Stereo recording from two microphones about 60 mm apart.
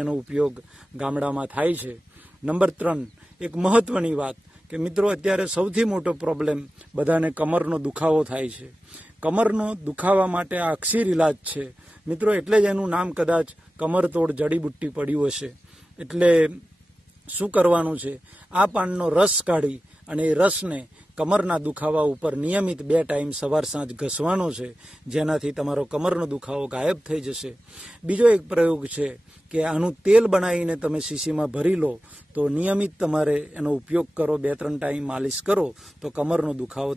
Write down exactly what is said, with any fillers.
એનો ઉપયોગ ગામડામાં થાય છે. નંબર ત્રણ, એક મહત્વની વાત કે મિત્રો અત્યારે સૌથી મોટો પ્રોબ્લેમ બધાને કમરનો દુખાવો થાય છે. કમરનો દુખાવા માટે આ અક્ષીર ઇલાજ છે મિત્રો, એટલે જ એનું નામ કદાચ કમરતોડ જડીબુટ્ટી પડ્યું હશે. એટલે શું કરવાનું છે, આ પાનનો રસ કાઢી અને એ રસને કમરના દુખાવા ઉપર નિયમિત બે ટાઈમ સવાર સાંજ ઘસવાનો છે, જેનાથી તમારો કમરનો દુખાવો ગાયબ થઈ જશે. બીજો એક પ્રયોગ છે કે આનું તેલ બનાવીને તમે શીશીમાં ભરી લો, તો નિયમિત તમારે એનો ઉપયોગ કરો, બે ત્રણ ટાઈમ માલિશ કરો તો કમરનો દુખાવો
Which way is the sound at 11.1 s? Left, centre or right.
Centre.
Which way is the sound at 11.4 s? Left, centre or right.
Right.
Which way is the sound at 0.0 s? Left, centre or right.
Centre.